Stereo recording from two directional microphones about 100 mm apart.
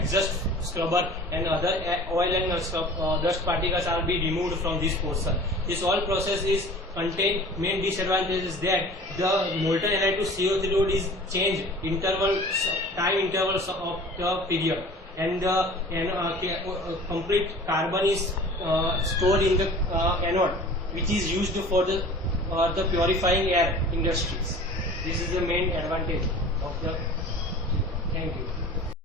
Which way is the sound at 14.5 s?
30° right (ahead or behind).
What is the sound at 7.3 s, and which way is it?
A man's voice, 35° right (ahead or behind).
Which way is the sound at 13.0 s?
30° right (ahead or behind).